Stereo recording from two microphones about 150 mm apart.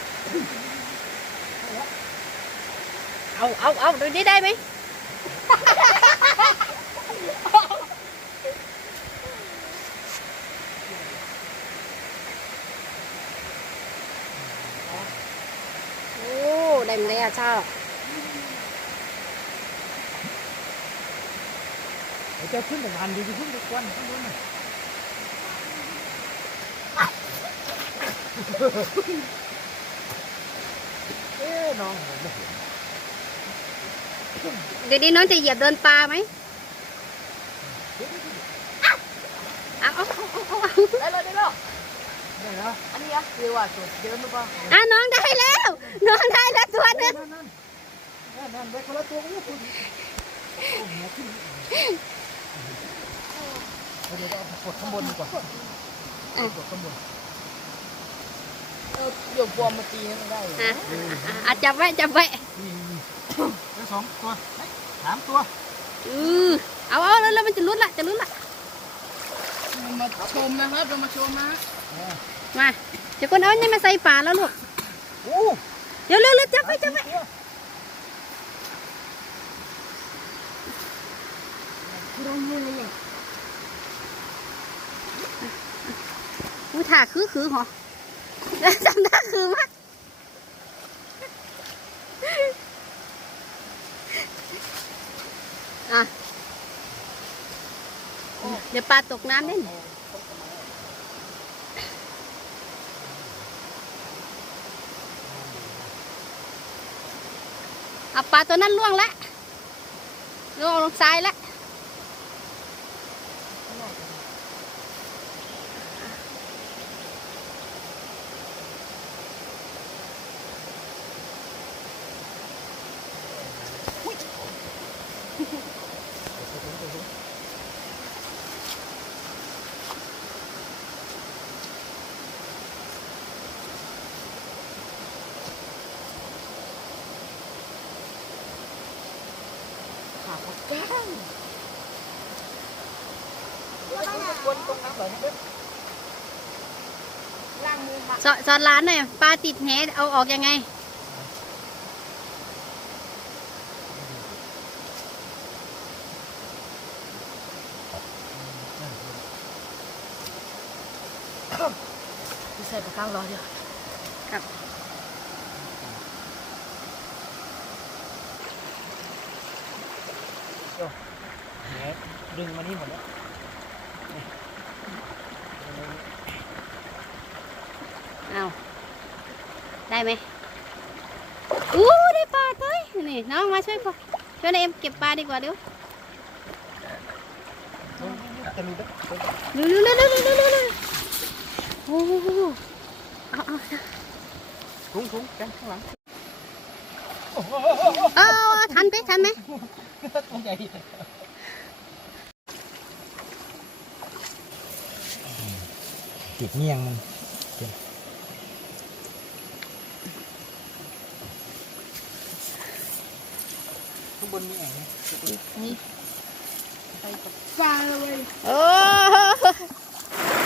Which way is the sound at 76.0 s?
15° left (ahead or behind).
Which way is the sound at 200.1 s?
5° left (ahead or behind).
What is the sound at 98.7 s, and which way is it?
Speech, 15° left (ahead or behind).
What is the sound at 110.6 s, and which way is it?
Speech, 5° left (ahead or behind).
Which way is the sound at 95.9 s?
25° left (ahead or behind).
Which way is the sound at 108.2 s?
5° left (ahead or behind).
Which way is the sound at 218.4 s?
5° left (ahead or behind).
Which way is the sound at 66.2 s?
5° right (ahead or behind).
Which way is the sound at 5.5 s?
55° left (ahead or behind).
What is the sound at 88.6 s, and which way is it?
Speech, 20° left (ahead or behind).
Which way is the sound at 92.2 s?
10° left (ahead or behind).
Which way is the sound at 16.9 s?
15° right (ahead or behind).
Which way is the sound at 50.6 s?
20° left (ahead or behind).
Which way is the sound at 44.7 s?
10° left (ahead or behind).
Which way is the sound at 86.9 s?
20° left (ahead or behind).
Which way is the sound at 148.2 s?
5° left (ahead or behind).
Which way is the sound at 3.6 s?
Centre (ahead or behind).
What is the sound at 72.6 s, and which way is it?
Speech, 5° left (ahead or behind).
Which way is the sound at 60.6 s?
Centre (ahead or behind).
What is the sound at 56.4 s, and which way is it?
Speech, 25° left (ahead or behind).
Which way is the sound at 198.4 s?
25° left (ahead or behind).